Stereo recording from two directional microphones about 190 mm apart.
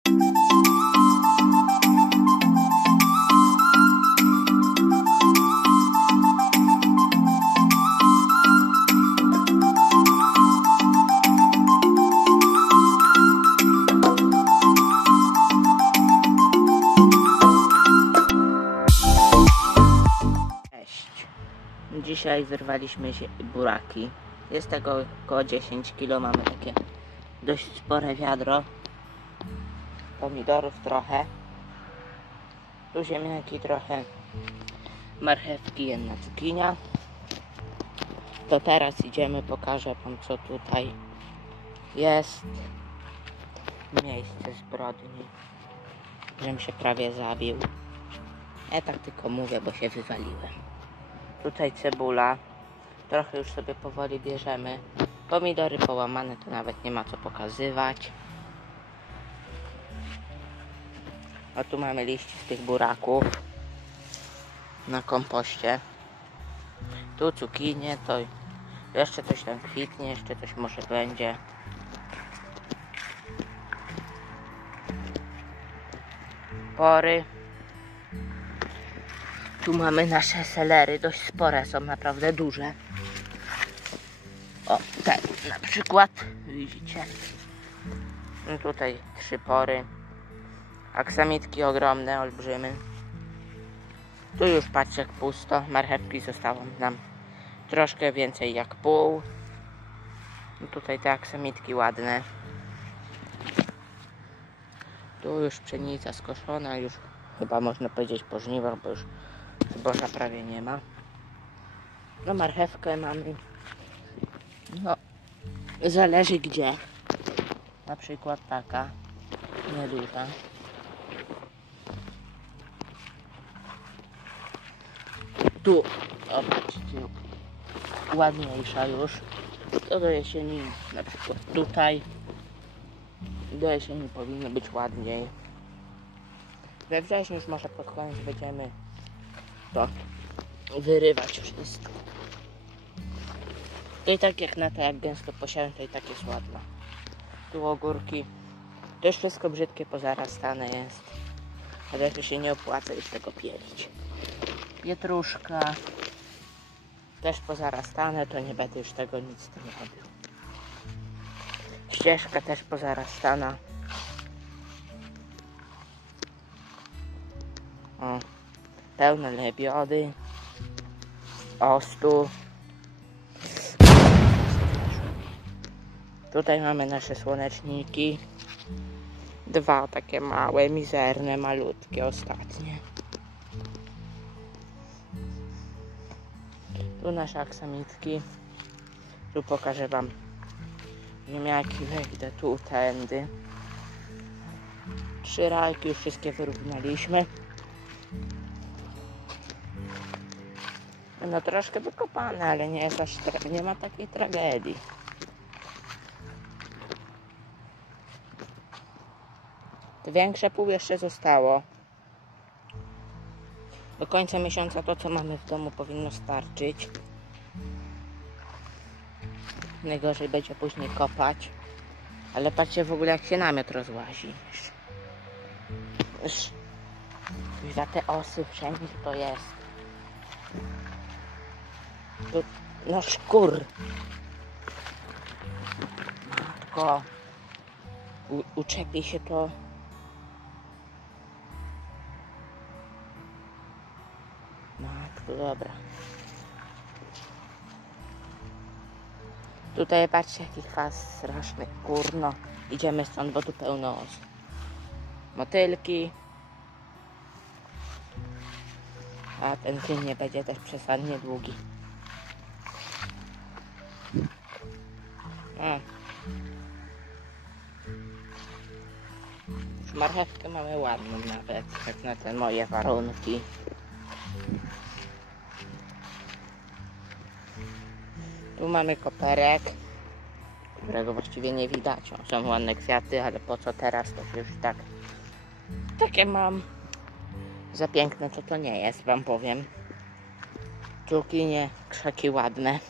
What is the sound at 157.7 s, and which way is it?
Speech, 20° right (ahead or behind).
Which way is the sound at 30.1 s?
15° right (ahead or behind).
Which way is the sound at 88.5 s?
20° right (ahead or behind).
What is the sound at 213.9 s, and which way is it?
Speech, 40° right (ahead or behind).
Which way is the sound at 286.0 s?
40° right (ahead or behind).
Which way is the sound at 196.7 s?
45° right (ahead or behind).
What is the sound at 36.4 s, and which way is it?
Speech, 30° right (ahead or behind).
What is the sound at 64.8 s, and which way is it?
Speech, 15° right (ahead or behind).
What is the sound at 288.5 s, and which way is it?
Speech, 50° right (ahead or behind).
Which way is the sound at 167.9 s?
25° right (ahead or behind).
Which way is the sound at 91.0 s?
10° right (ahead or behind).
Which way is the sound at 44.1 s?
25° right (ahead or behind).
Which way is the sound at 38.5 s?
35° right (ahead or behind).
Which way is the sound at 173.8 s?
Centre (ahead or behind).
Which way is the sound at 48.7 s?
50° right (ahead or behind).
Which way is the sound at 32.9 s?
20° right (ahead or behind).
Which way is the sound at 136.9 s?
35° right (ahead or behind).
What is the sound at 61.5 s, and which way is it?
Speech, 30° right (ahead or behind).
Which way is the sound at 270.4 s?
35° right (ahead or behind).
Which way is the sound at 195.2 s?
25° right (ahead or behind).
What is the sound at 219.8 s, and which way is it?
Speech, 45° right (ahead or behind).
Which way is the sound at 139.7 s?
35° right (ahead or behind).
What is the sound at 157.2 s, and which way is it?
Speech, 15° right (ahead or behind).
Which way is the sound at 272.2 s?
25° right (ahead or behind).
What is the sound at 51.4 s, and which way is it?
Speech, 15° right (ahead or behind).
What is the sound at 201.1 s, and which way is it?
Speech, 25° right (ahead or behind).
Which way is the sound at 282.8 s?
10° right (ahead or behind).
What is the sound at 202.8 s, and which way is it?
Speech, 40° right (ahead or behind).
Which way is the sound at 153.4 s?
90° right.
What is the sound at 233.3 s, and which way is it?
Speech, 25° right (ahead or behind).